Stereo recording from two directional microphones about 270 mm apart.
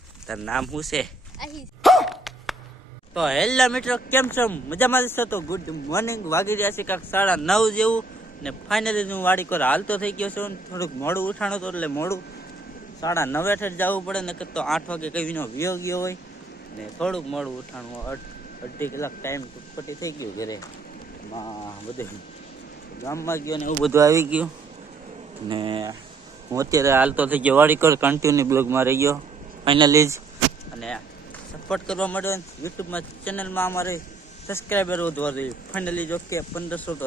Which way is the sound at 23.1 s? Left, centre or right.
Centre.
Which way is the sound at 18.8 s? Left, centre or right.
Centre.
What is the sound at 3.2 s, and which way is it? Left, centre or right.
A man's voice, centre.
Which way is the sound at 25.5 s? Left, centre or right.
Centre.